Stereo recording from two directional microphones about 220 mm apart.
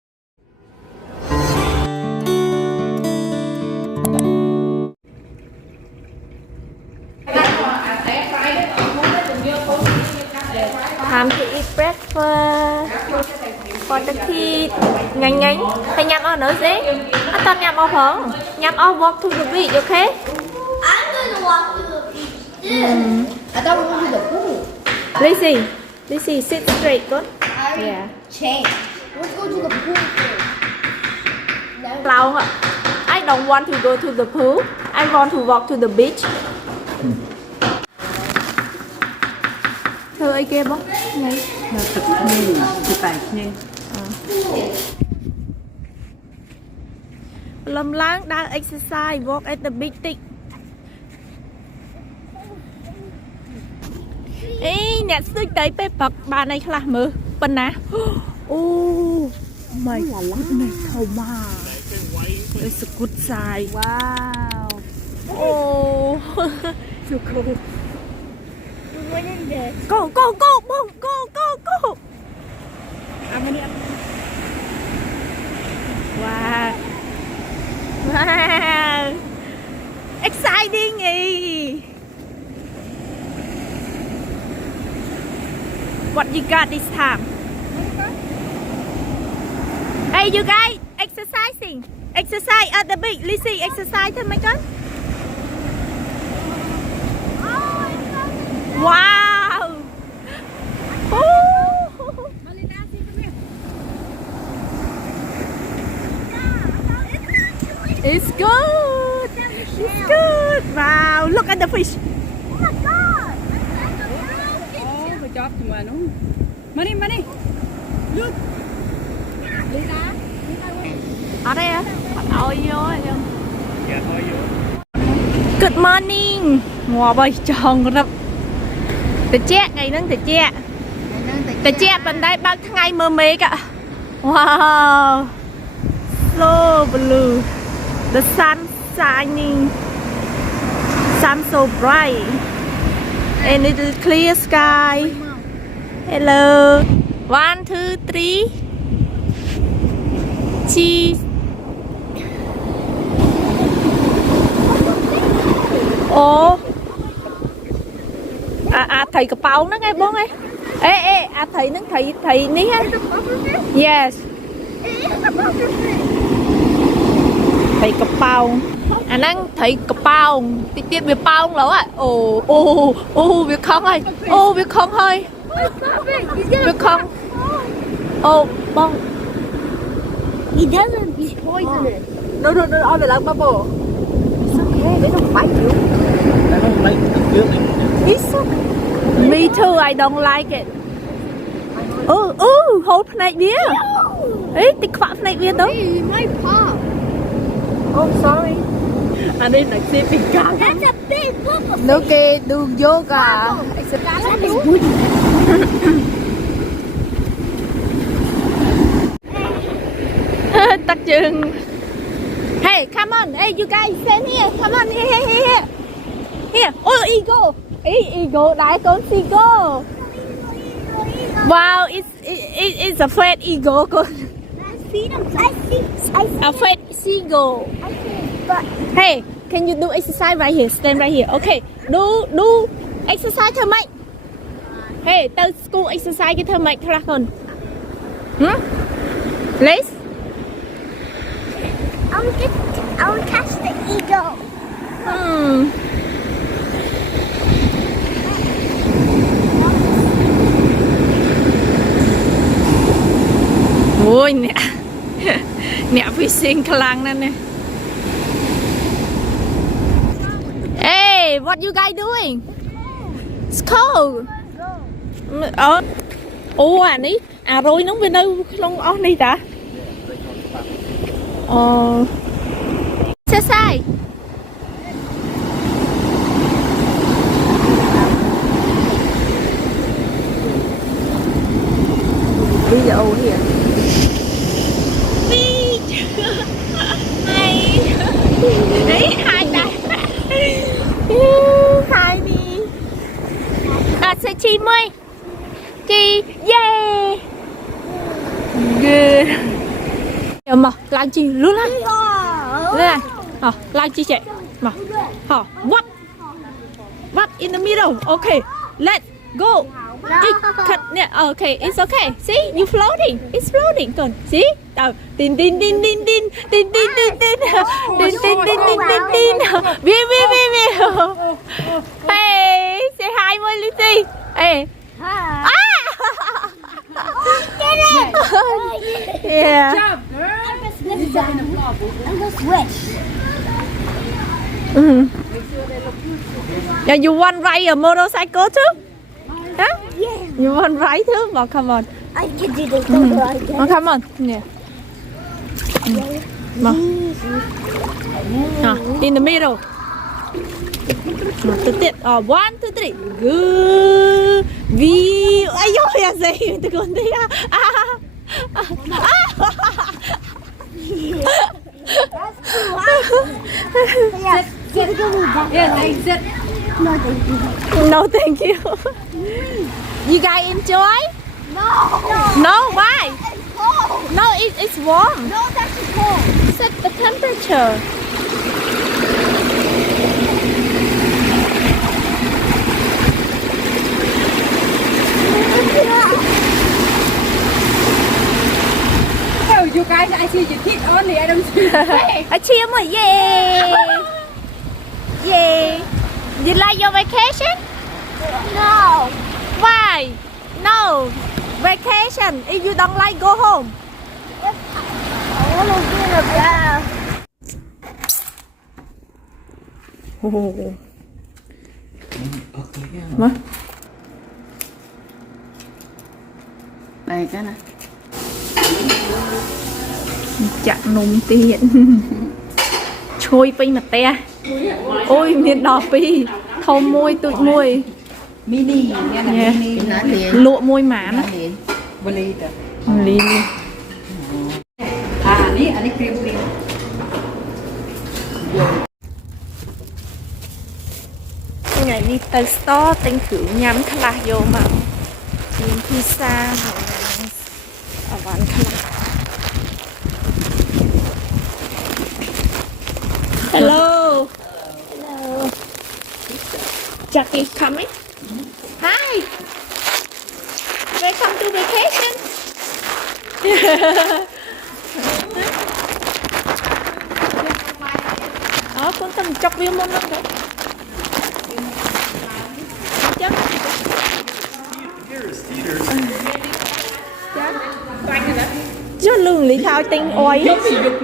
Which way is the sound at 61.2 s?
10° left (ahead or behind).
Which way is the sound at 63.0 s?
Centre (ahead or behind).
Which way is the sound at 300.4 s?
15° right (ahead or behind).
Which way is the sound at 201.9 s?
15° left (ahead or behind).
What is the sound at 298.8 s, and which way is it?
Vehicle, 5° left (ahead or behind).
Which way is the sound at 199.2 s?
60° right (ahead or behind).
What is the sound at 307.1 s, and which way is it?
A child's voice, 35° right (ahead or behind).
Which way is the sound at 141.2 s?
5° right (ahead or behind).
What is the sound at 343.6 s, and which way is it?
Speech, 15° right (ahead or behind).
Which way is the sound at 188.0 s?
15° right (ahead or behind).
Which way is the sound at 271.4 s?
15° left (ahead or behind).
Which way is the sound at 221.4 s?
5° right (ahead or behind).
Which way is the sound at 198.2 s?
20° right (ahead or behind).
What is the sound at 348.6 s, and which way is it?
Speech, 30° right (ahead or behind).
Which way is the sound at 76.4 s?
5° left (ahead or behind).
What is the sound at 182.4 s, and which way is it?
Speech, 15° right (ahead or behind).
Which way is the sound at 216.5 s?
10° left (ahead or behind).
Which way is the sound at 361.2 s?
25° right (ahead or behind).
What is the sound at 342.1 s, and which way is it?
Speech, 45° right (ahead or behind).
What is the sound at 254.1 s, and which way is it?
A woman's voice, centre (ahead or behind).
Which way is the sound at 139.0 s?
Centre (ahead or behind).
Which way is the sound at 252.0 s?
50° right (ahead or behind).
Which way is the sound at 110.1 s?
10° left (ahead or behind).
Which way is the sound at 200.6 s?
35° left (ahead or behind).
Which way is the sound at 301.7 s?
10° left (ahead or behind).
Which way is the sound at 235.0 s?
30° right (ahead or behind).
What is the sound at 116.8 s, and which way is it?
Speech, 40° left (ahead or behind).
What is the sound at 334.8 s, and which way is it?
A woman's voice, centre (ahead or behind).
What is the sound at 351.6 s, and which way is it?
Speech, 30° right (ahead or behind).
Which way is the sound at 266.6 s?
25° left (ahead or behind).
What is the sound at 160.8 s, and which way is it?
A woman's voice, 10° right (ahead or behind).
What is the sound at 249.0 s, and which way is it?
Vehicle, 45° right (ahead or behind).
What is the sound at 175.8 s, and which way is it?
Speech, 45° right (ahead or behind).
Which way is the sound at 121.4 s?
5° left (ahead or behind).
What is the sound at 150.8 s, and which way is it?
Speech, 5° right (ahead or behind).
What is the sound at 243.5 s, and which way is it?
Speech, 5° left (ahead or behind).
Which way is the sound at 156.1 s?
Centre (ahead or behind).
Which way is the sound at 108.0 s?
15° left (ahead or behind).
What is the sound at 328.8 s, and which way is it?
A woman's voice, 15° right (ahead or behind).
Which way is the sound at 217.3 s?
40° right (ahead or behind).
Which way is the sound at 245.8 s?
50° left (ahead or behind).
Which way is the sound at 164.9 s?
50° right (ahead or behind).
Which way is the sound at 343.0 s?
15° right (ahead or behind).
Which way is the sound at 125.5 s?
10° left (ahead or behind).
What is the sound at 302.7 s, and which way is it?
Speech, 5° right (ahead or behind).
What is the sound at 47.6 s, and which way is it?
A woman's voice, 10° left (ahead or behind).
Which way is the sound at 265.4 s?
Centre (ahead or behind).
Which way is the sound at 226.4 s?
25° left (ahead or behind).